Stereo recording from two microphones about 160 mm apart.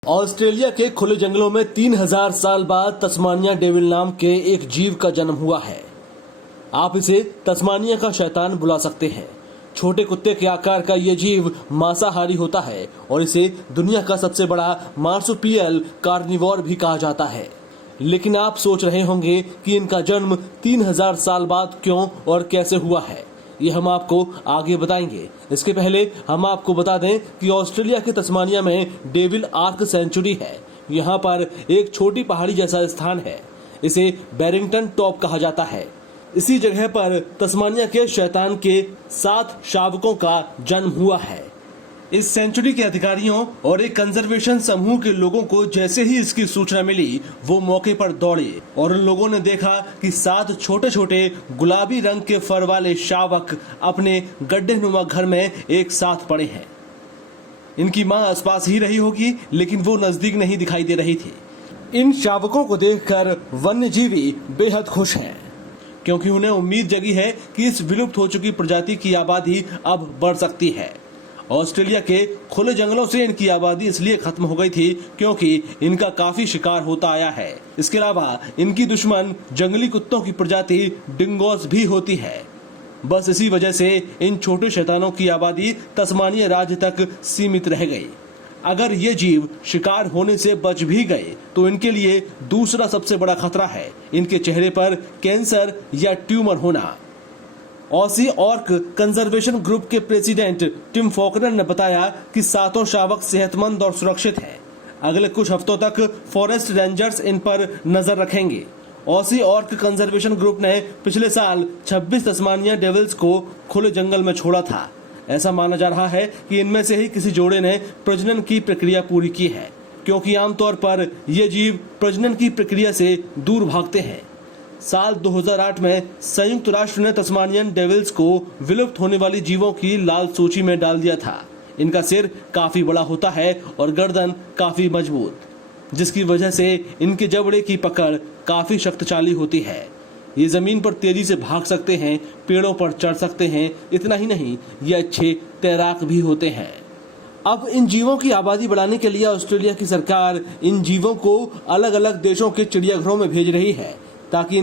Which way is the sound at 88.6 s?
45° left (ahead or behind).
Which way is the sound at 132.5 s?
45° left (ahead or behind).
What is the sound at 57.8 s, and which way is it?
Speech, 50° left (ahead or behind).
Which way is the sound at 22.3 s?
35° left (ahead or behind).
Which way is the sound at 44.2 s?
45° left (ahead or behind).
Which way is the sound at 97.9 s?
45° left (ahead or behind).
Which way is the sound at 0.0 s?
30° left (ahead or behind).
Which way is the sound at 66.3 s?
40° left (ahead or behind).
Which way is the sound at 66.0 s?
40° left (ahead or behind).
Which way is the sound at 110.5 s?
50° left (ahead or behind).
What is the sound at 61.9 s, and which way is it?
A man's voice, 25° left (ahead or behind).